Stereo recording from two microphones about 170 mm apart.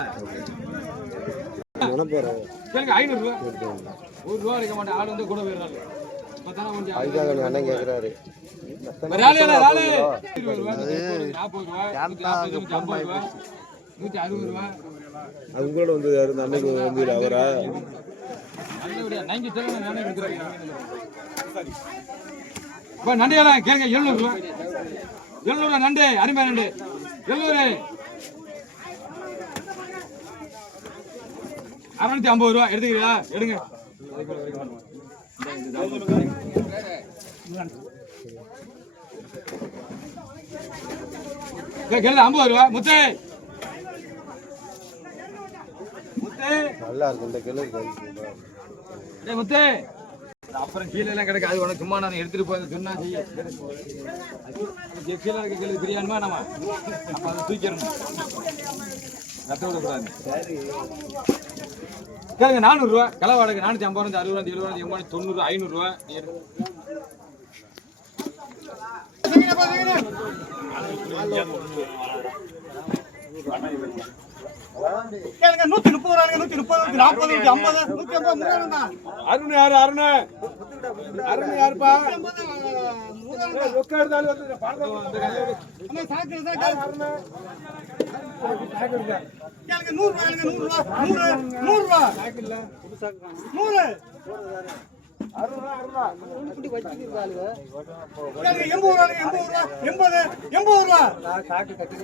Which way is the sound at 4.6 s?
30° right (ahead or behind).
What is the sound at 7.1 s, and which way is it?
A man's voice, 35° right (ahead or behind).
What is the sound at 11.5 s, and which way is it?
A man's voice, 35° right (ahead or behind).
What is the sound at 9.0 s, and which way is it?
A man's voice, 35° right (ahead or behind).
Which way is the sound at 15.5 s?
45° right (ahead or behind).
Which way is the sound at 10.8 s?
Centre (ahead or behind).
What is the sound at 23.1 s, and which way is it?
A man's voice, 35° right (ahead or behind).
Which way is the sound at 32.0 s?
40° right (ahead or behind).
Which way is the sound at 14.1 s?
35° right (ahead or behind).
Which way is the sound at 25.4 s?
40° right (ahead or behind).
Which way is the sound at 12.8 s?
20° right (ahead or behind).